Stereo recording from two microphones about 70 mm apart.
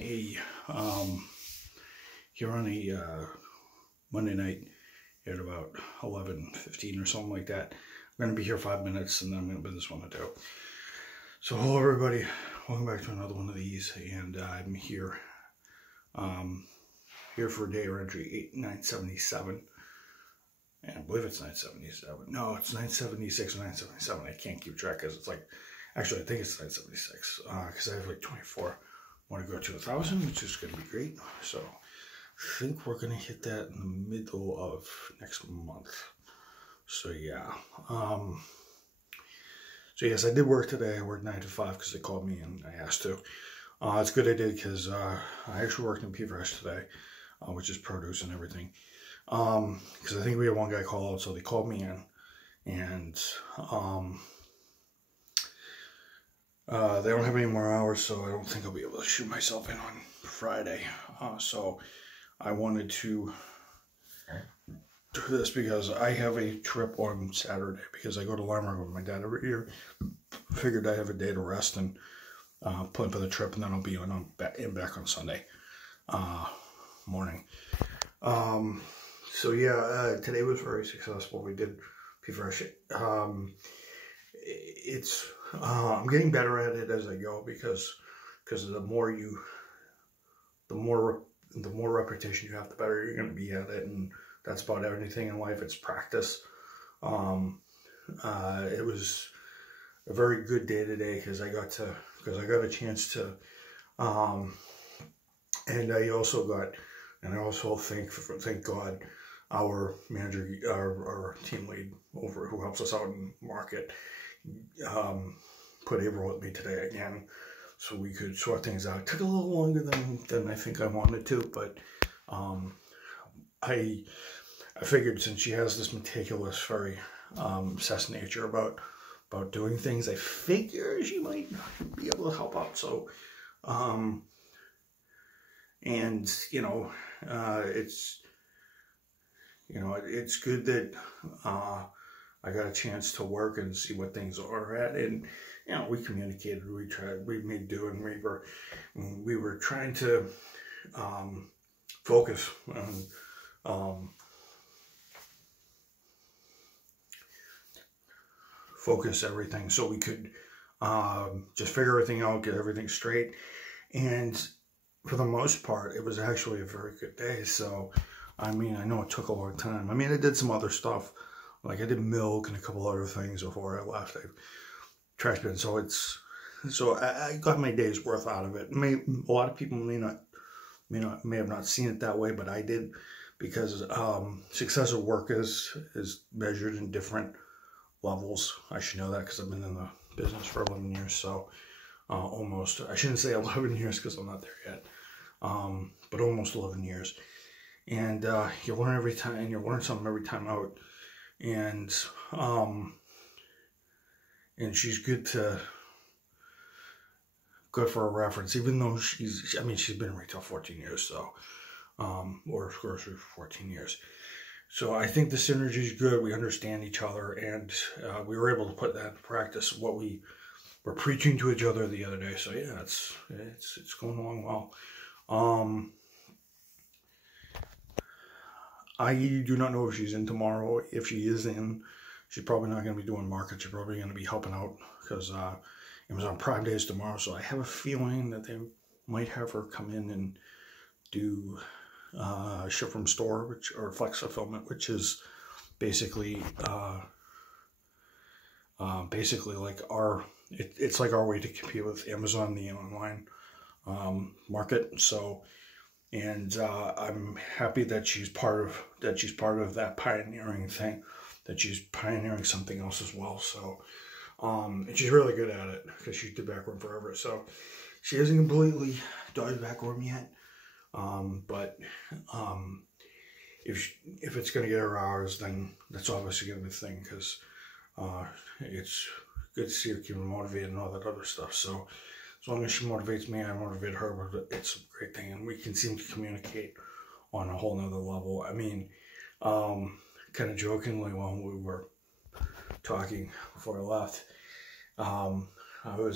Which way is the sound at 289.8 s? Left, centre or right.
Centre.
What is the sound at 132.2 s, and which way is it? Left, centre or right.
Speech, right.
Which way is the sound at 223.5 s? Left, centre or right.
Right.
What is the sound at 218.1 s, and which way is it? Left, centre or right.
Speech, centre.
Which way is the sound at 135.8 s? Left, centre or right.
Right.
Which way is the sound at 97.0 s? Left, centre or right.
Right.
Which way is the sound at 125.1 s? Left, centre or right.
Right.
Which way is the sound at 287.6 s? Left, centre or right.
Centre.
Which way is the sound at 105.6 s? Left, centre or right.
Right.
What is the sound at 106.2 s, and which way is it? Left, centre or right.
Speech, right.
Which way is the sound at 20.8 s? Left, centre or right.
Right.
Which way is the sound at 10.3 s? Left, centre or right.
Right.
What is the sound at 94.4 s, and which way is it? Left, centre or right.
Speech, right.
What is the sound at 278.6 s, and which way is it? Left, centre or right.
Speech, centre.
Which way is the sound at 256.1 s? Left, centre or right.
Right.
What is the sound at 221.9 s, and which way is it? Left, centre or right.
Speech, centre.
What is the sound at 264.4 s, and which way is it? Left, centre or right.
Speech, right.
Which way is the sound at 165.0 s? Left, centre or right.
Right.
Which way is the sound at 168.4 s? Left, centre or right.
Centre.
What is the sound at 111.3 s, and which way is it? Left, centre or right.
Speech, right.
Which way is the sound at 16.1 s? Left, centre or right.
Centre.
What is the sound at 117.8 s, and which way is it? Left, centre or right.
Speech, right.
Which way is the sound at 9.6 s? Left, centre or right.
Centre.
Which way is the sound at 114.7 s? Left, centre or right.
Right.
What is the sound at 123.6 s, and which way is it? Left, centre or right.
Speech, centre.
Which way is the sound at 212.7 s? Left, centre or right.
Right.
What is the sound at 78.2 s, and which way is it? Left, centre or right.
Speech, right.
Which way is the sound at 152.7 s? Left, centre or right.
Centre.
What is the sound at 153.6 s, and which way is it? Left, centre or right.
Speech, right.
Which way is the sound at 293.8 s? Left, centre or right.
Right.